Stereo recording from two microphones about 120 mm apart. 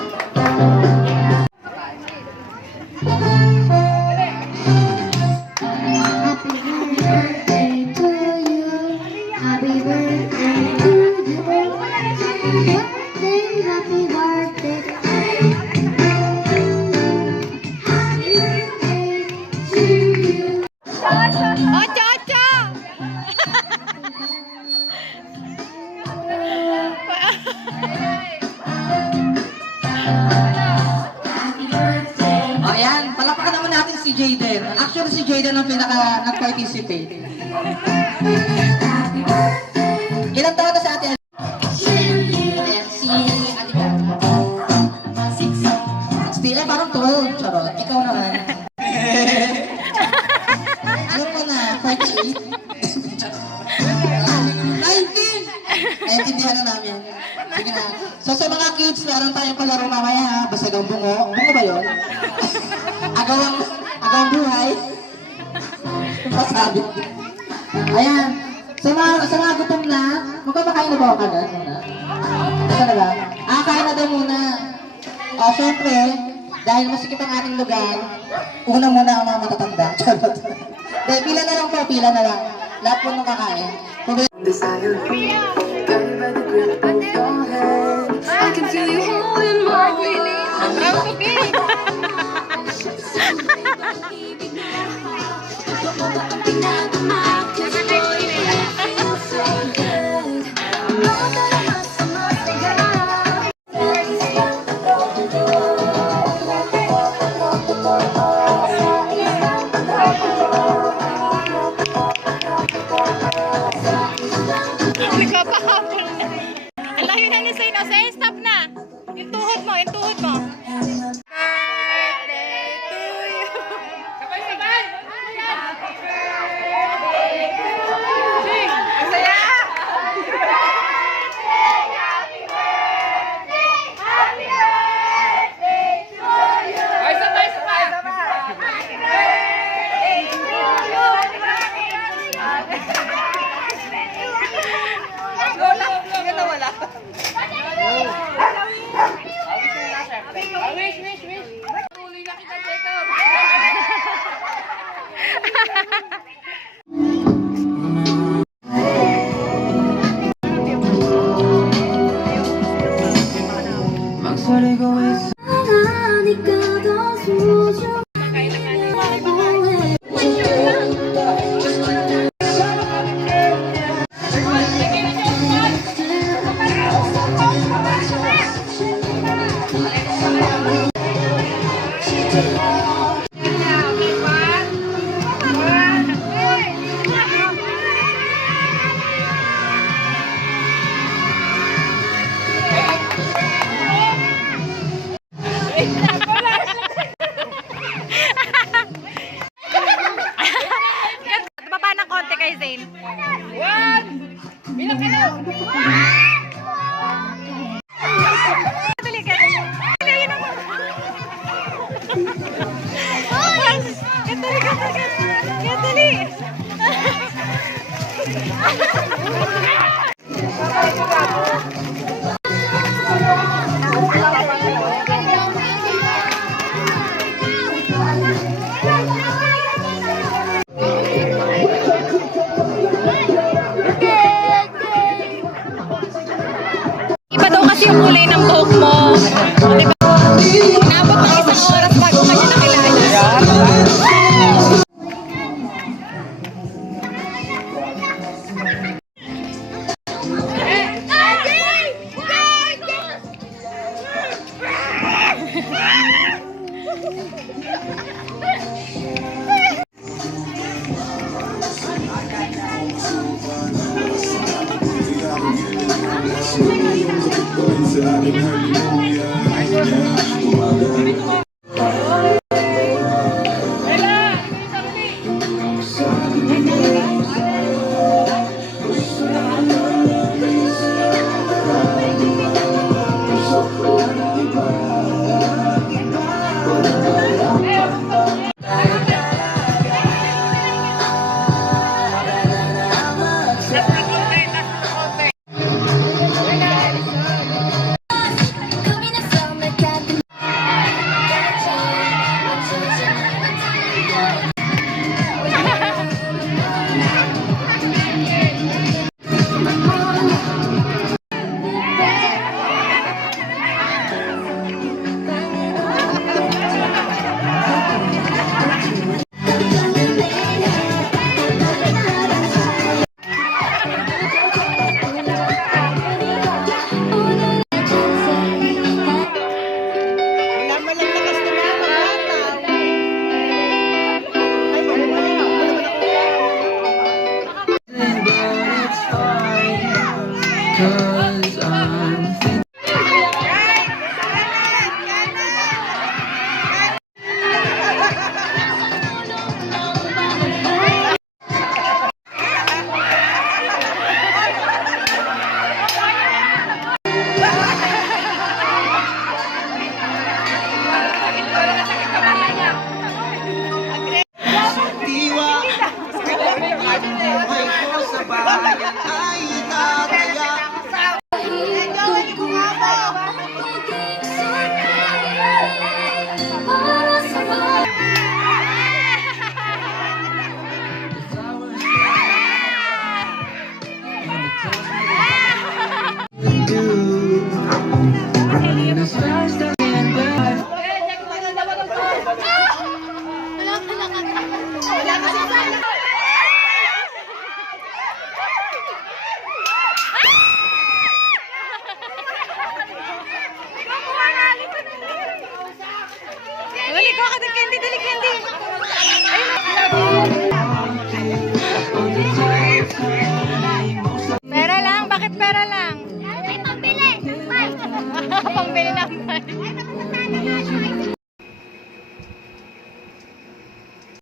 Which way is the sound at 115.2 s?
90° right.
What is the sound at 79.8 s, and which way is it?
Speech, 20° left (ahead or behind).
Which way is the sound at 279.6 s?
15° left (ahead or behind).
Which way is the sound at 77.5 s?
10° right (ahead or behind).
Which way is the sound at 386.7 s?
35° left (ahead or behind).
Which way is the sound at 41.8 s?
15° left (ahead or behind).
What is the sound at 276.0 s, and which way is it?
Music, 15° left (ahead or behind).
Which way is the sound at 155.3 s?
25° right (ahead or behind).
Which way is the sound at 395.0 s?
30° right (ahead or behind).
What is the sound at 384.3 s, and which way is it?
Music, 20° right (ahead or behind).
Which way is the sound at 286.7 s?
25° left (ahead or behind).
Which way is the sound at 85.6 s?
20° left (ahead or behind).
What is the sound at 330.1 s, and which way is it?
Music, centre (ahead or behind).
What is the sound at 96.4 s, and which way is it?
Music, centre (ahead or behind).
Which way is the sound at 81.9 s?
5° right (ahead or behind).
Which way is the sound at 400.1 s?
15° left (ahead or behind).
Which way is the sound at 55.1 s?
20° left (ahead or behind).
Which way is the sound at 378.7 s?
Centre (ahead or behind).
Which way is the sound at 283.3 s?
10° left (ahead or behind).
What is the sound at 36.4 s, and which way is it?
A woman's voice, 10° right (ahead or behind).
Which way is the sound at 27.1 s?
55° right (ahead or behind).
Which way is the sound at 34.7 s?
15° left (ahead or behind).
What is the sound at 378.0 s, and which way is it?
Music, 20° right (ahead or behind).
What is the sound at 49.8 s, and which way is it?
Music, 30° right (ahead or behind).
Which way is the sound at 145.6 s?
5° right (ahead or behind).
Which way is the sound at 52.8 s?
20° left (ahead or behind).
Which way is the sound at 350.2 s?
10° left (ahead or behind).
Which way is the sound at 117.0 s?
55° right (ahead or behind).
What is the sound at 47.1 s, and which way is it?
A woman's voice, 15° left (ahead or behind).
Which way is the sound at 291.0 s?
15° left (ahead or behind).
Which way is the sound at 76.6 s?
Centre (ahead or behind).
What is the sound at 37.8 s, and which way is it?
Music, 5° right (ahead or behind).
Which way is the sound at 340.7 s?
15° left (ahead or behind).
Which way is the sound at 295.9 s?
30° left (ahead or behind).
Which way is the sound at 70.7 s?
5° left (ahead or behind).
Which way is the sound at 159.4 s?
5° right (ahead or behind).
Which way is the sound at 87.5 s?
5° left (ahead or behind).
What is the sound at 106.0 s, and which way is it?
Music, 15° right (ahead or behind).